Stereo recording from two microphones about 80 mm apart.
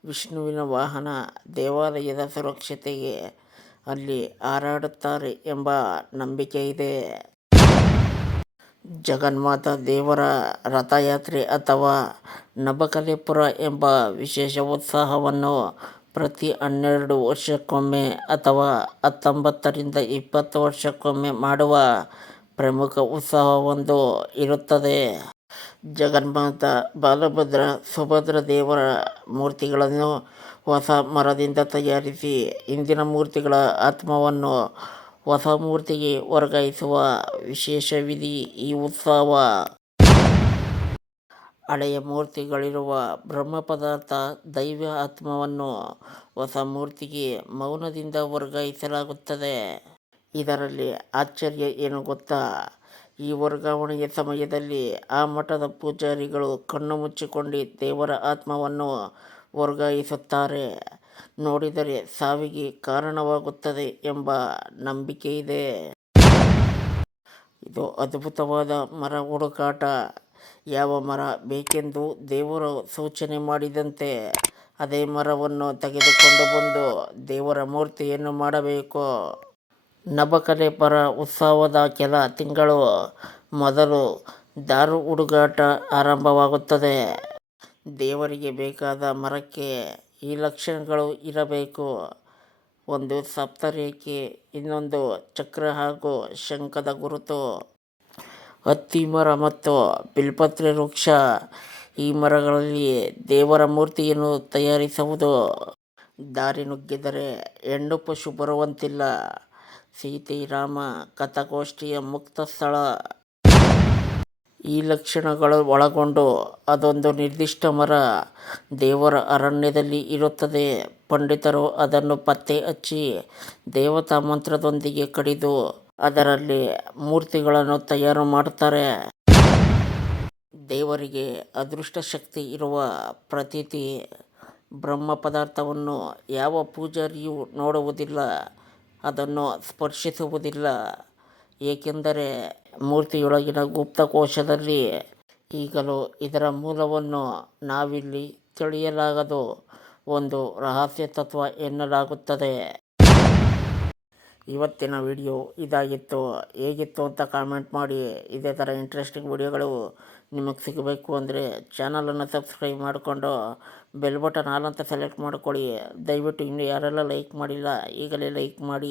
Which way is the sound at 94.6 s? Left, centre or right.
Centre.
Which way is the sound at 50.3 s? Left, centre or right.
Centre.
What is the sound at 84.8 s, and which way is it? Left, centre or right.
Speech, centre.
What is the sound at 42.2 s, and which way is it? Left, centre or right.
Speech, centre.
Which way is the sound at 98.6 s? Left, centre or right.
Centre.